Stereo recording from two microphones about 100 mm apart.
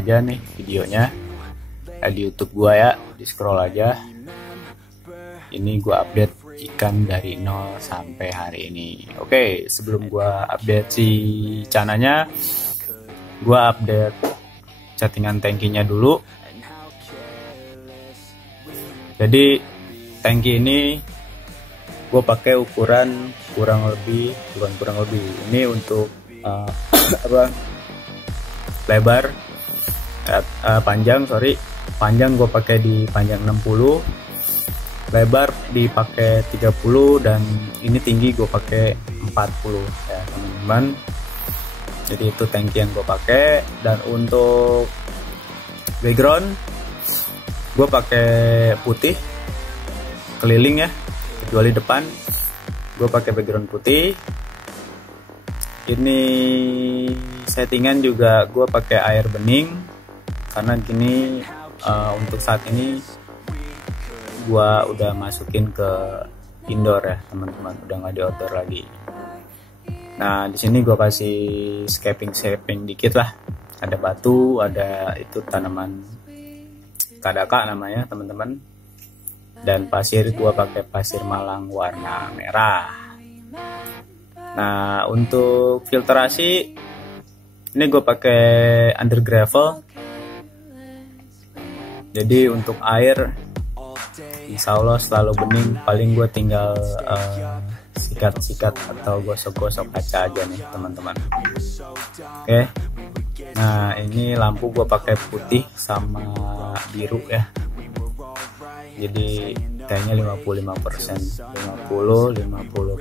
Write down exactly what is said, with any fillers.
aja nih videonya di YouTube gua ya, di scroll aja. Ini gua update ikan dari nol sampai hari ini. Oke, sebelum gua update si cananya, gua update settingan tangkinya dulu. Jadi tangki ini gua pakai ukuran kurang lebih, bukan kurang lebih, ini untuk uh, apa lebar Uh, panjang sorry panjang gue pakai di panjang enam puluh, lebar dipakai tiga puluh, dan ini tinggi gue pakai empat puluh ya teman-teman. Jadi itu tangki yang gue pakai. Dan untuk background gue pakai putih keliling ya, kecuali depan gue pakai background putih. Ini settingan juga gue pakai air bening, karena gini uh, untuk saat ini gua udah masukin ke indoor ya teman-teman, udah nggak di outdoor lagi. Nah di sini gua kasih scaping scaping dikit lah, ada batu, ada itu tanaman kadaka namanya teman-teman, dan pasir gua pakai pasir Malang warna merah. Nah untuk filtrasi ini gue pakai under gravel. Jadi untuk air insya Allah selalu bening, paling gue tinggal sikat-sikat uh, atau gosok-gosok kaca aja nih teman-teman. Oke, nah ini lampu gue pakai putih sama biru ya, jadi kayaknya lima puluh lima persen, lima puluh lima puluh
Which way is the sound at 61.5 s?
Centre (ahead or behind).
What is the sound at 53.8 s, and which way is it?
Speech, 35° left (ahead or behind).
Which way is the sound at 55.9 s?
30° left (ahead or behind).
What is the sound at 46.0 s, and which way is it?
Speech, 30° left (ahead or behind).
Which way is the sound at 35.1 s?
35° left (ahead or behind).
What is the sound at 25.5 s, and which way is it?
Speech, 25° left (ahead or behind).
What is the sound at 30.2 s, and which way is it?
Speech, 25° left (ahead or behind).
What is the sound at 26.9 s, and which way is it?
Cough, 65° left (ahead or behind).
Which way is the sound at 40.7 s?
20° left (ahead or behind).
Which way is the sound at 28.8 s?
25° left (ahead or behind).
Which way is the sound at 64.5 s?
20° left (ahead or behind).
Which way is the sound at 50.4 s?
25° left (ahead or behind).